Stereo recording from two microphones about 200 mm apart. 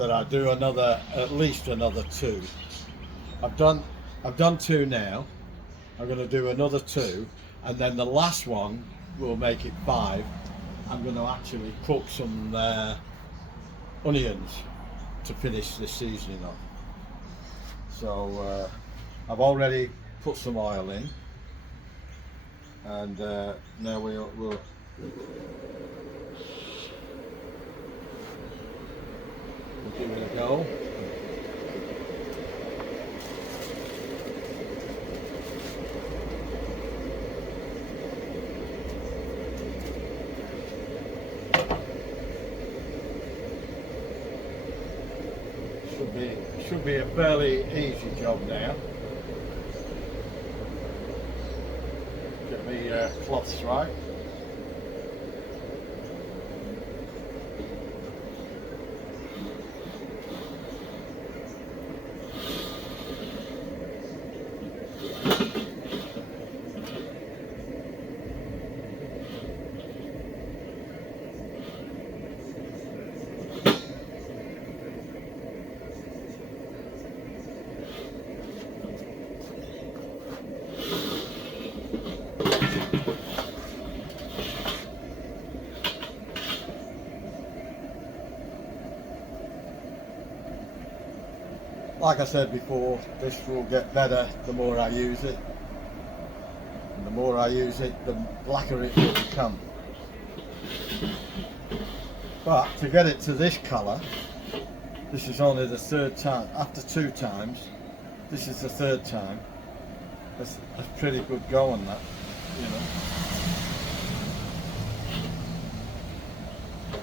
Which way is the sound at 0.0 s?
35° right (ahead or behind).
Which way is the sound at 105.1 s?
10° right (ahead or behind).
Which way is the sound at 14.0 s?
30° right (ahead or behind).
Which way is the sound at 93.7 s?
15° right (ahead or behind).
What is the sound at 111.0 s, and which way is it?
A man's voice, 10° right (ahead or behind).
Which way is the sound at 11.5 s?
40° right (ahead or behind).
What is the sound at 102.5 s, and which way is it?
A man's voice, 10° right (ahead or behind).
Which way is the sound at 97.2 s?
15° right (ahead or behind).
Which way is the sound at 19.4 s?
10° right (ahead or behind).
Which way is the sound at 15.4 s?
30° right (ahead or behind).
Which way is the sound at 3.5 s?
30° right (ahead or behind).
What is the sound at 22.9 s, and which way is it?
Speech, centre (ahead or behind).